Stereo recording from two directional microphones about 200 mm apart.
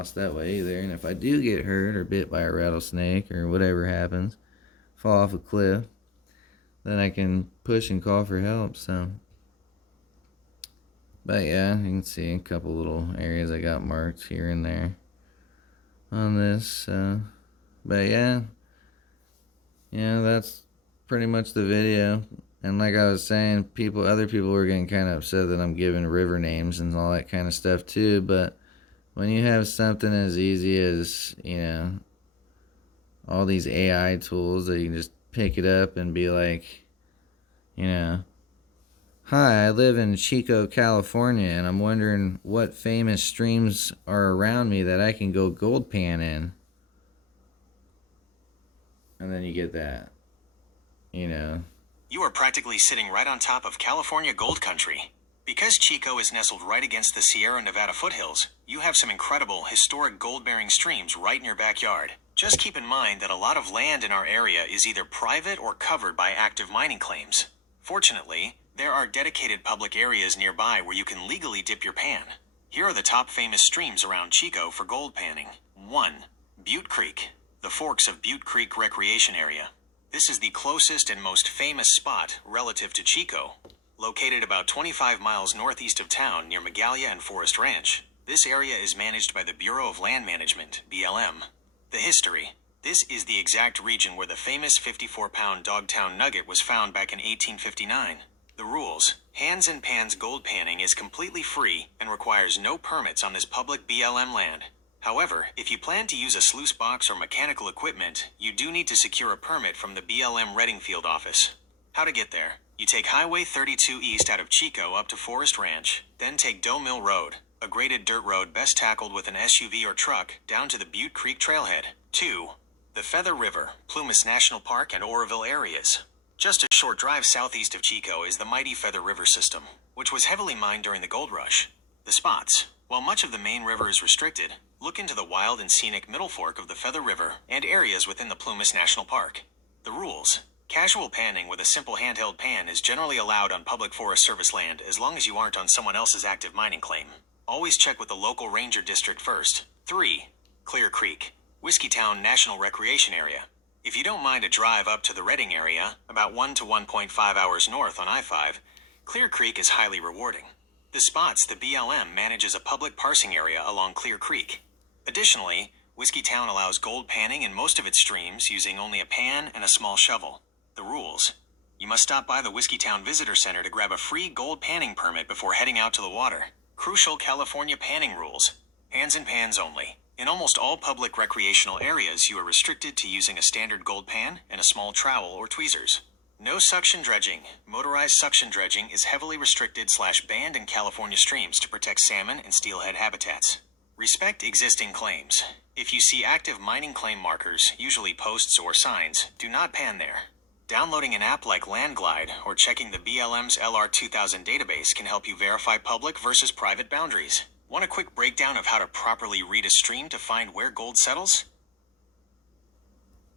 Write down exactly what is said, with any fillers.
that way either. And if I do get hurt or bit by a rattlesnake or whatever happens, fall off a cliff, then I can push and call for help. So, but yeah, you can see a couple little areas I got marked here and there on this. Uh, but yeah, yeah, that's pretty much the video. And like I was saying, people, other people were getting kind of upset that I'm giving river names and all that kind of stuff too. But when you have something as easy as, you know, all these A I tools that you can just pick it up and be like, you know, hi, I live in Chico, California, and I'm wondering what famous streams are around me that I can go gold pan in. And then you get that, you know. You are practically sitting right on top of California gold country. Because Chico is nestled right against the Sierra Nevada foothills, you have some incredible historic gold-bearing streams right in your backyard. Just keep in mind that a lot of land in our area is either private or covered by active mining claims. Fortunately, there are dedicated public areas nearby where you can legally dip your pan. Here are the top famous streams around Chico for gold panning. one. Butte Creek, the forks of Butte Creek Recreation Area. This is the closest and most famous spot relative to Chico. Located about twenty-five miles northeast of town near Magalia and Forest Ranch, this area is managed by the Bureau of Land Management, B L M. The history. This is the exact region where the famous fifty-four pound Dogtown nugget was found back in eighteen fifty-nine. The rules. Hands and pans gold panning is completely free and requires no permits on this public B L M land. However, if you plan to use a sluice box or mechanical equipment, you do need to secure a permit from the B L M Reddingfield office. How to get there? You take Highway thirty-two East out of Chico up to Forest Ranch, then take Doe Mill Road, a graded dirt road best tackled with an S U V or truck, down to the Butte Creek Trailhead. two. The Feather River, Plumas National Park and Oroville areas. Just a short drive southeast of Chico is the mighty Feather River system, which was heavily mined during the gold rush. The spots. While much of the main river is restricted, look into the wild and scenic middle fork of the Feather River and areas within the Plumas National Park. The rules. Casual panning with a simple handheld pan is generally allowed on public Forest Service land as long as you aren't on someone else's active mining claim. Always check with the local ranger district first. three. Clear Creek, Whiskeytown National Recreation Area. If you don't mind a drive up to the Redding area, about one to one point five hours north on I five, Clear Creek is highly rewarding. The spots the B L M manages a public parsing area along Clear Creek. Additionally, Whiskeytown allows gold panning in most of its streams using only a pan and a small shovel. The rules. You must stop by the Whiskeytown Visitor Center to grab a free gold panning permit before heading out to the water. Crucial California panning rules. Hands and pans only. In almost all public recreational areas, you are restricted to using a standard gold pan and a small trowel or tweezers. No suction dredging. Motorized suction dredging is heavily restricted slash banned in California streams to protect salmon and steelhead habitats. Respect existing claims. If you see active mining claim markers, usually posts or signs, do not pan there. Downloading an app like LandGlide or checking the B L M's L R two thousand database can help you verify public versus private boundaries. Want a quick breakdown of how to properly read a stream to find where gold settles?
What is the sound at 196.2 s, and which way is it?
Speech, 30° left (ahead or behind).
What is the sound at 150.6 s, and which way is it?
Speech, 30° left (ahead or behind).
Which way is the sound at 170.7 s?
30° left (ahead or behind).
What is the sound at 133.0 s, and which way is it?
Speech, 35° left (ahead or behind).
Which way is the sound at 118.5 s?
30° left (ahead or behind).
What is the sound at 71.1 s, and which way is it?
Speech, 30° left (ahead or behind).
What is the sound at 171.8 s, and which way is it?
Speech, 30° left (ahead or behind).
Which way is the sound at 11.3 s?
45° left (ahead or behind).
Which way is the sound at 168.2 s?
55° left (ahead or behind).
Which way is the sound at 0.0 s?
45° left (ahead or behind).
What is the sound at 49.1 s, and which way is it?
Speech, 45° left (ahead or behind).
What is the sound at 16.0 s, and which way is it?
Speech, 50° left (ahead or behind).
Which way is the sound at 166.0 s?
30° left (ahead or behind).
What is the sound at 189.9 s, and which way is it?
Speech, 30° left (ahead or behind).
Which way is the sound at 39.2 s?
45° left (ahead or behind).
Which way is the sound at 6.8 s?
40° left (ahead or behind).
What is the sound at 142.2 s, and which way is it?
Speech, 30° left (ahead or behind).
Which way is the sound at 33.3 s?
40° left (ahead or behind).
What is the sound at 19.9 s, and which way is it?
Speech, 40° left (ahead or behind).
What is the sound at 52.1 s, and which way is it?
Speech, 30° left (ahead or behind).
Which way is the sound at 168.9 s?
30° left (ahead or behind).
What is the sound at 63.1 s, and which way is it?
Speech, 35° left (ahead or behind).